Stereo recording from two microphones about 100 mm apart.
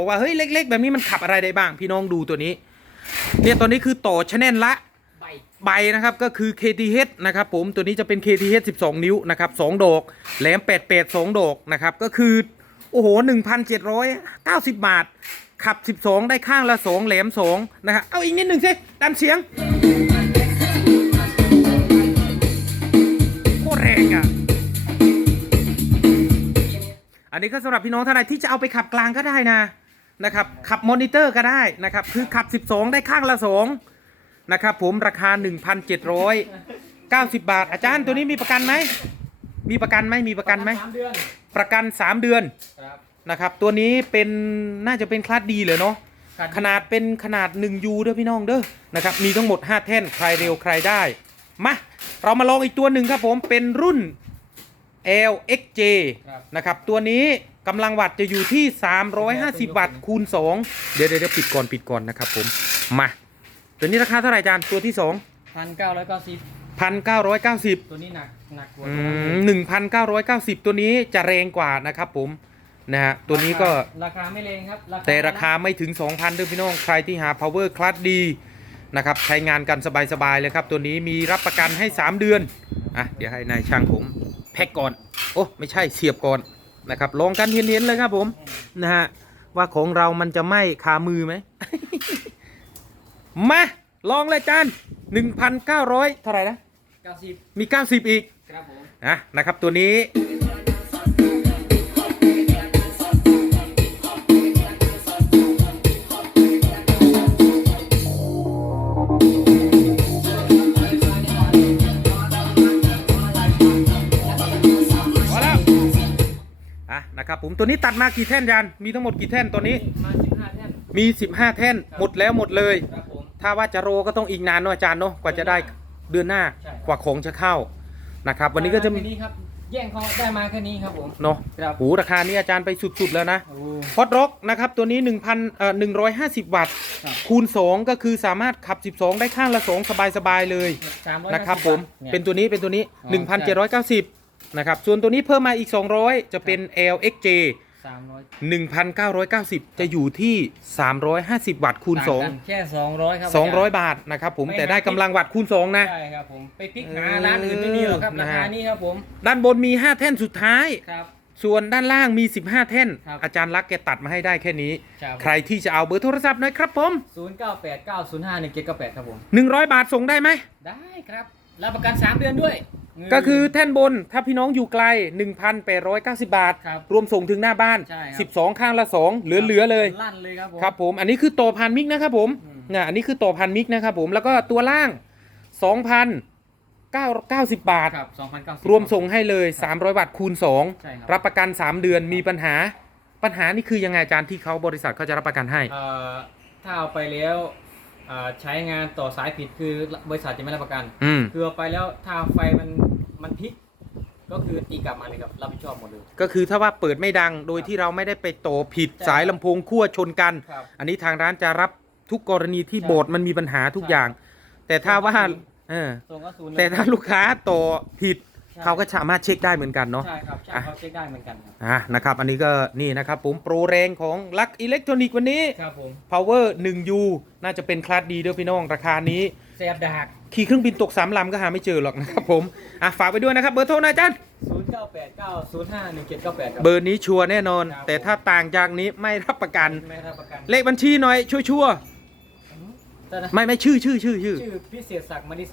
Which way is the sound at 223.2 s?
10° right (ahead or behind).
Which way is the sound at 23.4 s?
10° right (ahead or behind).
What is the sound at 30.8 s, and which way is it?
Speech, 45° right (ahead or behind).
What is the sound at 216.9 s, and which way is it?
Speech, centre (ahead or behind).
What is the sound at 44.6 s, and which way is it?
A man's voice, 5° right (ahead or behind).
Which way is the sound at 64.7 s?
35° right (ahead or behind).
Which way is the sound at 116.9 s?
25° right (ahead or behind).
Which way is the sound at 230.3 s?
5° left (ahead or behind).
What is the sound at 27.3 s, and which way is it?
Speech, 25° right (ahead or behind).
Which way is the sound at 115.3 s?
30° right (ahead or behind).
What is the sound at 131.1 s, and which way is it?
Speech, 15° right (ahead or behind).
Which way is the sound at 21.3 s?
5° right (ahead or behind).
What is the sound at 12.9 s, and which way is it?
Speech, 40° right (ahead or behind).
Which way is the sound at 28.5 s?
45° right (ahead or behind).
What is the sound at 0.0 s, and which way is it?
Speech, centre (ahead or behind).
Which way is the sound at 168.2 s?
15° right (ahead or behind).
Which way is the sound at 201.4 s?
Centre (ahead or behind).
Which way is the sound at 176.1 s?
30° right (ahead or behind).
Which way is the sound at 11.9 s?
25° right (ahead or behind).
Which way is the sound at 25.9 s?
15° right (ahead or behind).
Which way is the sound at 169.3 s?
10° left (ahead or behind).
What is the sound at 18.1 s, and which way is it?
A woman's voice, 40° right (ahead or behind).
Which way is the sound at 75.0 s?
10° right (ahead or behind).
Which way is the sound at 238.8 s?
5° left (ahead or behind).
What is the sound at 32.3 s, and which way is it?
Speech, 20° right (ahead or behind).